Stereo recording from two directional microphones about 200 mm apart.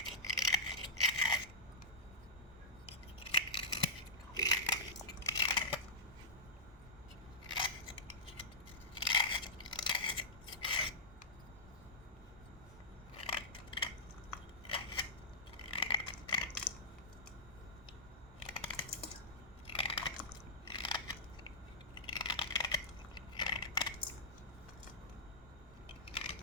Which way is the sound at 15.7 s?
25° left (ahead or behind).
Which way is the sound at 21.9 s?
25° left (ahead or behind).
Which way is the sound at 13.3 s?
25° left (ahead or behind).